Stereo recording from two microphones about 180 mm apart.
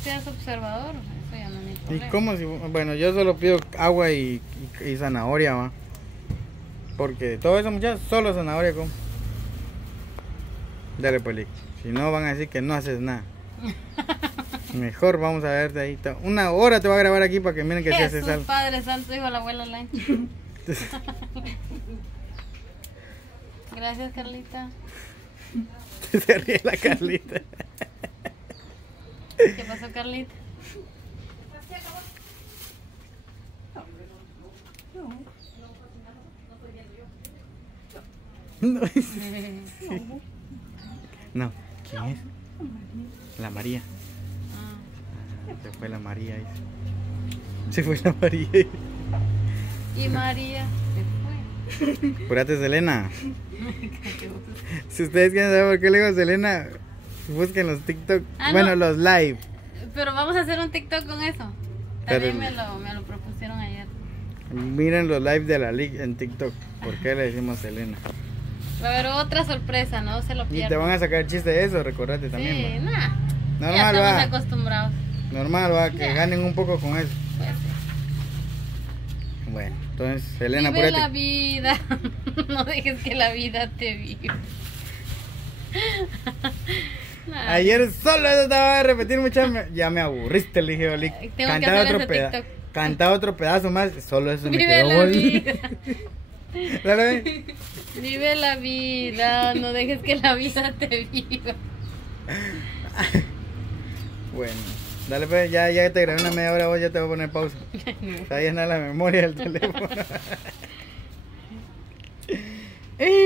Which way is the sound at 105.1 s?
10° left (ahead or behind).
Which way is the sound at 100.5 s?
25° right (ahead or behind).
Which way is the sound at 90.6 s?
10° left (ahead or behind).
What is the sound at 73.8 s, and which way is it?
Speech, 15° left (ahead or behind).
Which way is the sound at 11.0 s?
5° right (ahead or behind).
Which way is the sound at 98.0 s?
5° left (ahead or behind).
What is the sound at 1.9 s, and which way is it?
Speech, 15° left (ahead or behind).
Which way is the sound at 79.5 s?
20° left (ahead or behind).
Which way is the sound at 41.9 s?
5° left (ahead or behind).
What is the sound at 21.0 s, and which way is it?
Speech, 15° right (ahead or behind).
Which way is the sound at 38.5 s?
Centre (ahead or behind).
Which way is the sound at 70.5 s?
15° left (ahead or behind).